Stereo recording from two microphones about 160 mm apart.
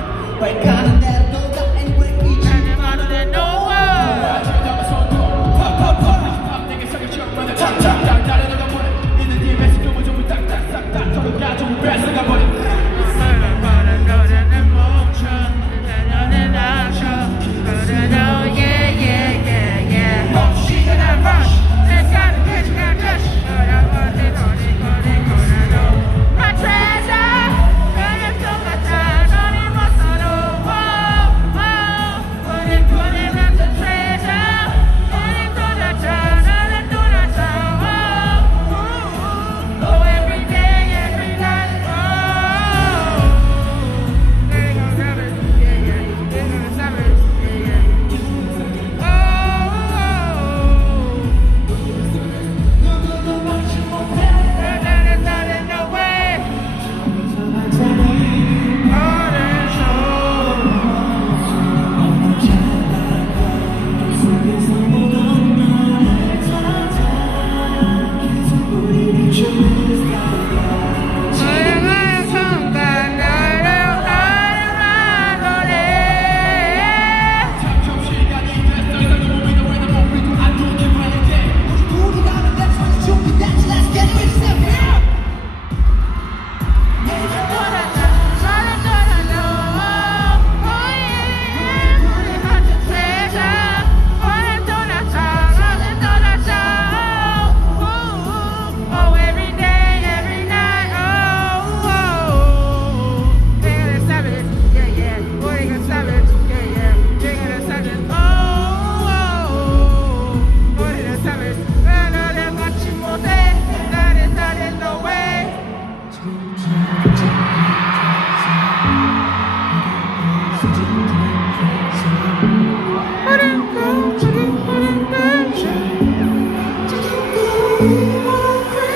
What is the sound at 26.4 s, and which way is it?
Music, 15° left (ahead or behind).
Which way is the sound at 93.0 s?
10° left (ahead or behind).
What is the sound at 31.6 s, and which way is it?
Music, 10° left (ahead or behind).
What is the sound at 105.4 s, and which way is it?
Music, 5° left (ahead or behind).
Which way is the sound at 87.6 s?
20° left (ahead or behind).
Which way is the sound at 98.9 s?
15° left (ahead or behind).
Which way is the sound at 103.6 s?
10° left (ahead or behind).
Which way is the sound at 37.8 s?
10° left (ahead or behind).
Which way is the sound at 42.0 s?
10° left (ahead or behind).